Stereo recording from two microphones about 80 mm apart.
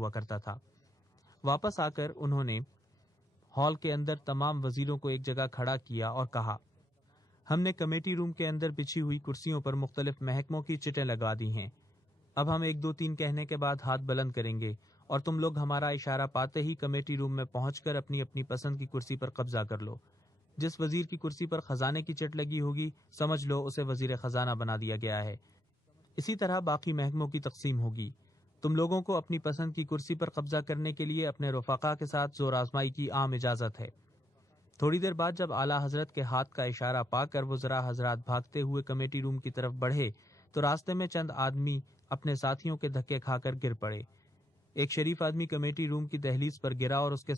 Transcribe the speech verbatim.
हुआ करता था। वापस आकर उन्होंने हॉल के अंदर तमाम वजीरों को एक जगह खड़ा किया और कहा, हमने कमेटी रूम के अंदर बिछी हुई कुर्सियों पर मुख्तलिफ महकमों की चिटें लगा दी हैं। अब हम एक दो तीन कहने के बाद हाथ बुलंद करेंगे और तुम लोग हमारा इशारा पाते ही कमेटी रूम में पहुंचकर अपनी अपनी पसंद की कुर्सी पर कब्जा कर लो। जिस वजीर की कुर्सी पर खजाने की चिट लगी होगी, समझ लो उसे वजीर खजाना बना दिया गया है। इसी तरह बाकी महकमों की तकसीम होगी। तुम लोगों को अपनी पसंद की कुर्सी पर कब्जा करने के लिए अपने रफाका के साथ जोर आजमाई की आम इजाजत है। थोड़ी देर बाद जब आला हजरत के हाथ का इशारा पाकर वज़रा हजरात भागते हुए कमेटी रूम की तरफ बढ़े तो रास्ते में चंद आदमी अपने साथियों के धक्के खाकर गिर पड़े। एक शरीफ आदमी कमेटी रूम की दहलीज पर गिरा और उसके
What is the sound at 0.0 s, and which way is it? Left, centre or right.
A man's voice, left.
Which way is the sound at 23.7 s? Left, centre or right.
Left.